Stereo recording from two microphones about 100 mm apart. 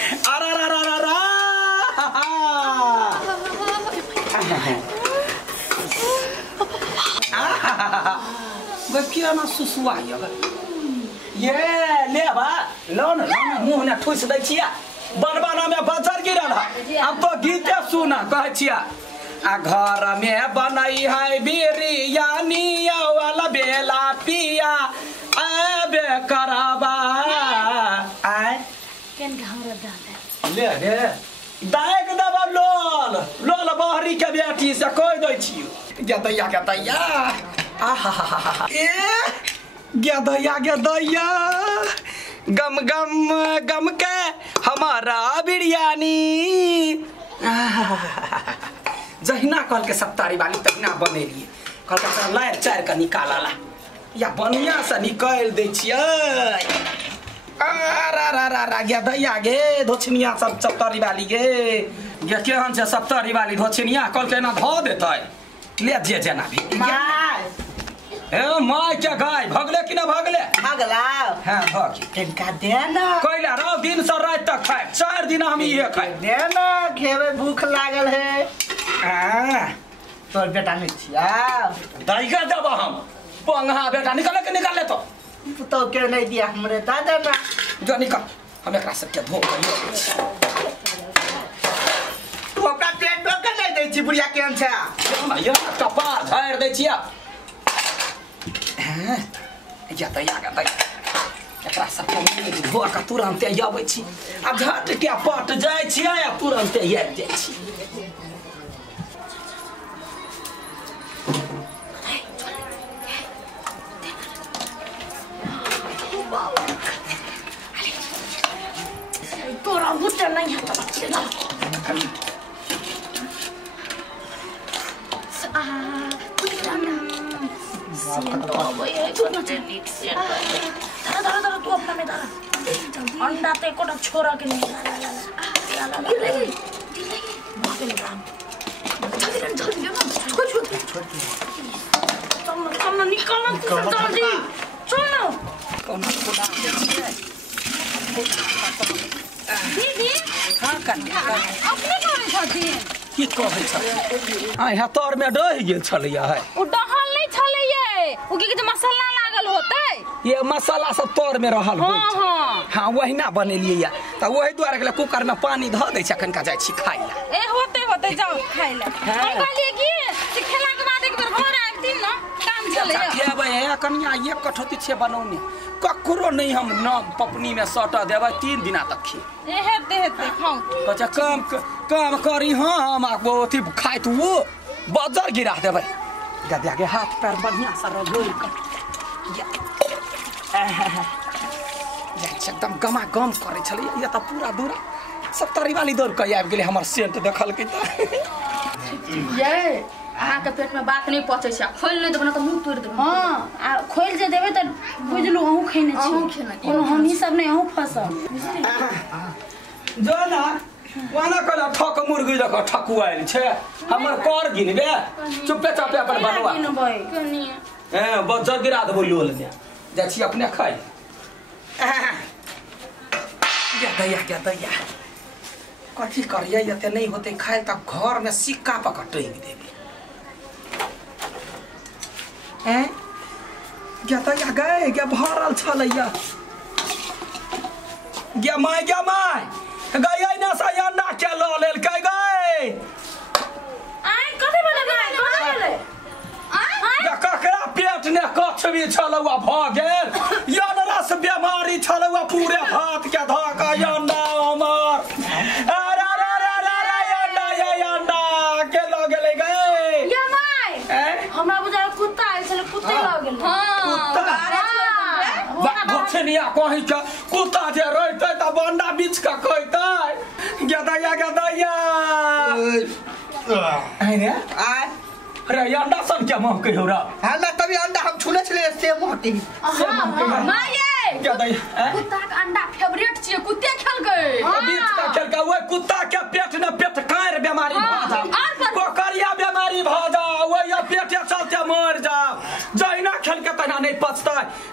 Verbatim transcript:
Arararara! Gak kira nak susu aja kan? Yeah, ni apa? Lon, muh nak tulis dah cia. Barbar में बाजार गिरा था। अब तो गीते सुना कहिया। घर में बनाई है बिरयानी वाला बेला पिया अबे कराबा आय केन घर दाल ले रे दाय के दबा लोल लोल बहरी के बेटी से कह दई छियो गदैया गदैया आहा ए गदैया गदैया गम गम गम के हमारा बिरयानी जहिना कल के सप्तारी वाली तहिना बनेलिए कल का लायर चार का निकाला या बढ़िया से निकाल दे छियै रा रा रा रा गदैया गे धोछनिया सब सप्तारी वाली गे ये केहन छै सप्तारी वाली धोछनिया कल के ना ध देतै ले जे जना भी ए माय के गाय भगले कि ना भगले भगला हां भग तनका दे ना कोइला रौ दिन से रात तक खाए चार दिन हम ये खाए दे ना खेबे भूख लागल है आ तोर बेटा नहीं छिया दाइगा दब हम पंगा बेटा निकाले के निकाले तो तो के नहीं दिया हमरे दादा ना जो निकाल हम एकरा सब के धो तू ओकरा पेट में के नहीं दे छी बुढ़िया केन छै हम ये कपार झाड़ दे छिया हां या त या गत एकरा सब के धो का तुरंत आबै छी अब झट के पट जाय छी आ तुरंत आबि जाय छी तोरा बुट्टा नहीं है तो ना आ बुट्टा ना सेंटो भाई तो ना नीट से दादा दादा दादा तू अपना में दादा अंडा ते कोटा छोरा के नहीं ला ला ला ला ला ला दिले बाप रे राम जल्दी जल्दी ना छोड़ छोड़ छोड़ तुम तुम निकालना जल्दी चलो कौन कोटा दीदी हां कन अपने करे छथि की कहै छ आ हतर में डहि गेल छलिया है ओ डहल नहीं छलिए ओ की के मसाला लागल होतै ये मसाला सब तोर में रहल होय छै हां हां वहिना बनेलिए या त ओहि द्वारा के कुकर में पानी ध दै छ कनका जाय छी खाइ ला ए होते होते जाओ खाइ ला हम कहलिए की से खेला के बाद एक बार घर आबती न काम चले केबे है कन्या एक कठौती छे बनौने ककरो नहीं हम न पपनी में सटा देबै तीन दिना तक खी ए हेते हेते खाऊ कचा काम काम करी हम आ ओथि खाइ तू बाजार गिरा देबै गदिया के हाथ पैर बढ़िया से रगड़ के या एकदम गमा गम करे छले या त पूरा दूर सप्तारी वाली दौड़ के आबि गेले हमर सेंट देखल के त ये आ के पेट में बात नहीं पहुंचे छ खोल नहीं देबना त मुंह तोड़ देब हां आ खोल जे देबे त बुझलु अहू खैने छी अहू खेना कोनो हम ही सब नहीं अहू फसब जो ना वाना कला ठक मुर्गी जक ठकुआइल छे हमर कर गिनबे चुपे चापे अपन बनवा गिनबै कनी ए बज्जर गिरा देबो लोल में जा छी अपने खाइ या दया क्या दया कथि करिए यते नहीं होते खाए त घर में सिक्का पकटै देबे हैं क्या तो या गए क्या भरल छलैया क्या माय क्या माय गए ना सया ना के ल लेल के गए आय कथि बने गए कथि भेले आय या ककरा पेट ने कछबी छलौआ भ गेल या रस बीमारी छलौआ पूरे हाथ के धका या ना हमर अरे अरे अरे अरे या ना या ना के ल गेले गए या माय हमरा बुझा कुत्ता कुत्ते लग गेल हां कुत्ता बछनिया कहि छ कुत्ता जे रहतै त बंडा बीच का कहतै गदैया गदैया आइ रे आइ अरे अंडा सन क्या महक हो रहा हां ना तभी अंडा हम छुले छले से महक से महक माये गदैया कुत्ता का अंडा फेवरेट छिए कुत्ते खेल गए बीच का खेल का ओए कुत्ता के पेट ने पेट कार बीमारी भ जा कोकरिया बीमारी भ जा ओए या पेटे चलते मर जा जहिना खेल के तना नहीं पचता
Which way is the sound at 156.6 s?
10° left (ahead or behind).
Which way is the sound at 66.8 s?
10° left (ahead or behind).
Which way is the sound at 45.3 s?
Centre (ahead or behind).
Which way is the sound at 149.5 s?
5° right (ahead or behind).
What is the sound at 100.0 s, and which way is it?
Speech, centre (ahead or behind).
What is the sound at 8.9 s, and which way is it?
Speech, 5° left (ahead or behind).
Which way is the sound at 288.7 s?
5° right (ahead or behind).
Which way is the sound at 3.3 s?
5° left (ahead or behind).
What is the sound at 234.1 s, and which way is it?
Speech, centre (ahead or behind).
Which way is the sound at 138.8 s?
Centre (ahead or behind).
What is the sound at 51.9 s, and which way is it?
Speech, 15° left (ahead or behind).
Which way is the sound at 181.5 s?
5° left (ahead or behind).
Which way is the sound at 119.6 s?
15° left (ahead or behind).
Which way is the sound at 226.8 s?
5° left (ahead or behind).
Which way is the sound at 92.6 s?
20° left (ahead or behind).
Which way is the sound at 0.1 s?
25° left (ahead or behind).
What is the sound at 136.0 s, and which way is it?
Dog, 5° left (ahead or behind).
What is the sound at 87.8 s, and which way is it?
Speech, centre (ahead or behind).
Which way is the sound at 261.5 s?
10° left (ahead or behind).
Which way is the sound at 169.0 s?
15° right (ahead or behind).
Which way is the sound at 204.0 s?
5° left (ahead or behind).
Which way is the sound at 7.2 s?
5° left (ahead or behind).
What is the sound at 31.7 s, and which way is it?
A man's voice, 5° left (ahead or behind).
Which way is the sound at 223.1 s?
Centre (ahead or behind).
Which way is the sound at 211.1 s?
Centre (ahead or behind).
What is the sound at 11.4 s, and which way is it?
A man's voice, centre (ahead or behind).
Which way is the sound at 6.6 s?
5° right (ahead or behind).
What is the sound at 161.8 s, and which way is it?
Speech, 10° left (ahead or behind).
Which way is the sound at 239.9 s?
Centre (ahead or behind).